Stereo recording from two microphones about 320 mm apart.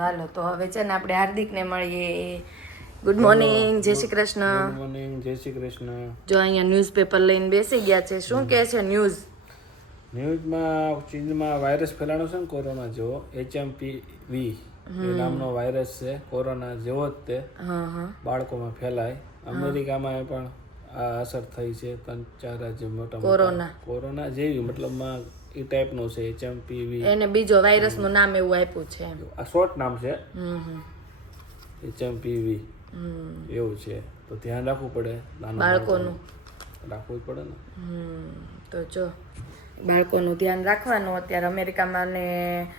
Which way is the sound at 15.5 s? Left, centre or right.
Centre.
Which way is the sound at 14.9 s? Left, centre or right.
Centre.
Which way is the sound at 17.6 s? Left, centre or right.
Centre.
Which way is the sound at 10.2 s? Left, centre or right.
Centre.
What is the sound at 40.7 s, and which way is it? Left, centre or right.
A woman's voice, centre.